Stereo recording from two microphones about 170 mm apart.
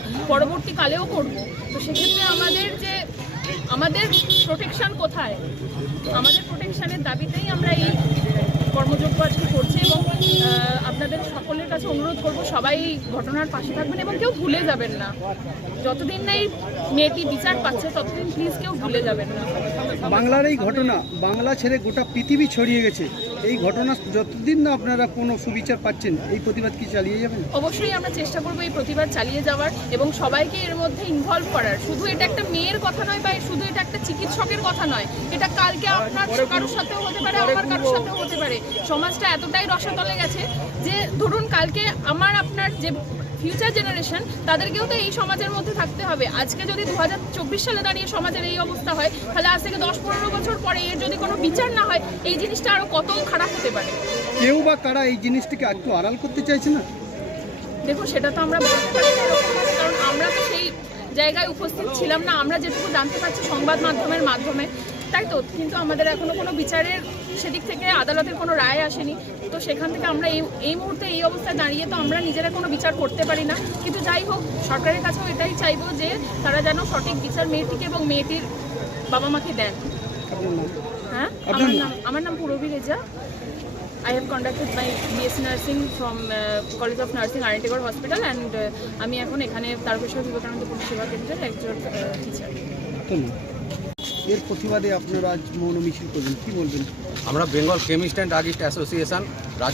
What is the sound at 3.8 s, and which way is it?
Speech, 10° left (ahead or behind).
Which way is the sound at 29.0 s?
5° left (ahead or behind).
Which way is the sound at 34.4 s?
10° left (ahead or behind).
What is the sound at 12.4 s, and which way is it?
Speech, 10° left (ahead or behind).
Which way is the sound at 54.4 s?
85° left.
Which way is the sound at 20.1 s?
80° left.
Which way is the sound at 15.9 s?
5° left (ahead or behind).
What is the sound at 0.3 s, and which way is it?
Speech, 10° left (ahead or behind).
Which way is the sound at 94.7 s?
75° left (ahead or behind).